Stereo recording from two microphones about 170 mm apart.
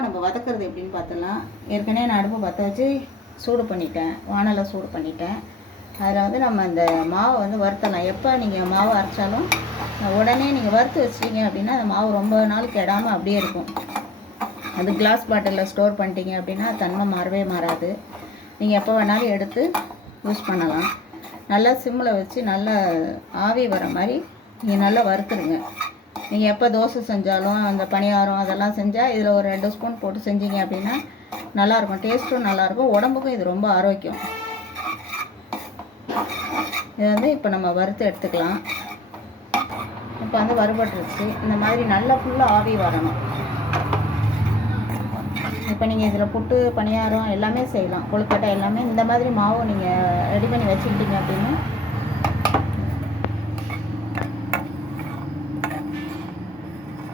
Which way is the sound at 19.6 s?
65° left (ahead or behind).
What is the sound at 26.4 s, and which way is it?
Speech, 65° left (ahead or behind).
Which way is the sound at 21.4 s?
65° left (ahead or behind).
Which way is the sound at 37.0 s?
65° left (ahead or behind).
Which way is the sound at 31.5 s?
70° left (ahead or behind).